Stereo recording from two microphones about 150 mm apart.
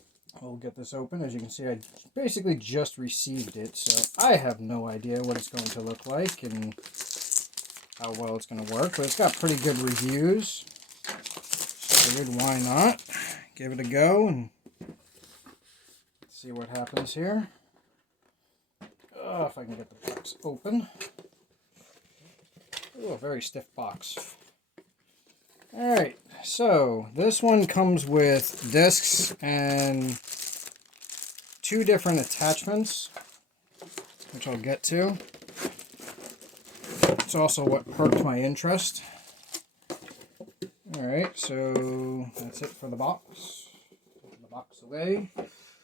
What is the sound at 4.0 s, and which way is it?
Speech, 40° left (ahead or behind).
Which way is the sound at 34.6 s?
60° left (ahead or behind).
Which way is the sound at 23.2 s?
40° left (ahead or behind).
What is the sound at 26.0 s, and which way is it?
Speech, 35° left (ahead or behind).